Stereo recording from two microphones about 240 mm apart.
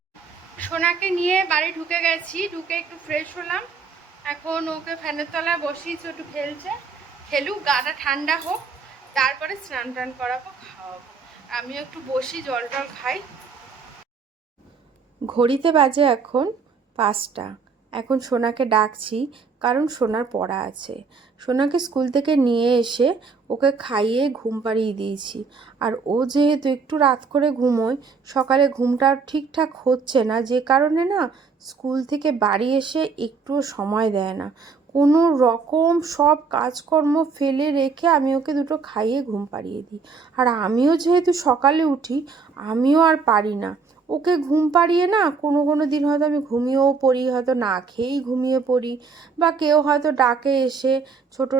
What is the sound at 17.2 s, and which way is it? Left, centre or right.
Speech, right.